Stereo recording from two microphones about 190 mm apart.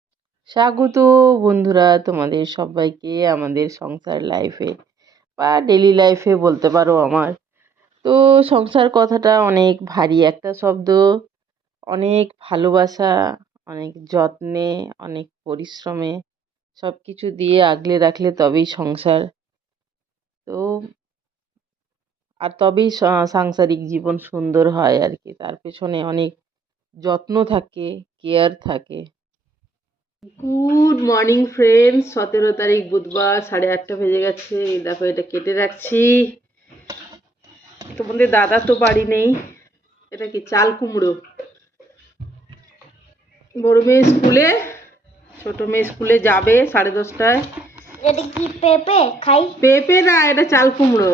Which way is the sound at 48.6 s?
30° left (ahead or behind).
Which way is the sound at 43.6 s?
15° left (ahead or behind).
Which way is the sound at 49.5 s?
15° left (ahead or behind).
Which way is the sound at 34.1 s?
15° left (ahead or behind).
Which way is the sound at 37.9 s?
10° left (ahead or behind).